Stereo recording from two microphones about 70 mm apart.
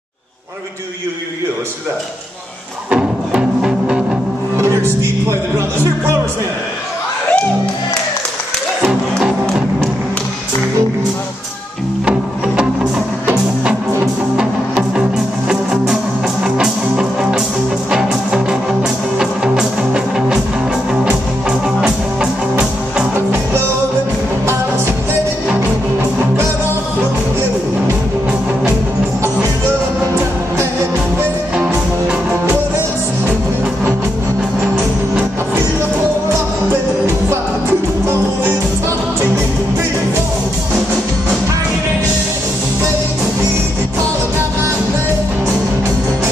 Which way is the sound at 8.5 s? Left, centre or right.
Centre.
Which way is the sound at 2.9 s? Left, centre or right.
Centre.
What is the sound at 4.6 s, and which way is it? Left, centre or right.
Music, right.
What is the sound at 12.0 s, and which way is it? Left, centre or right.
Music, centre.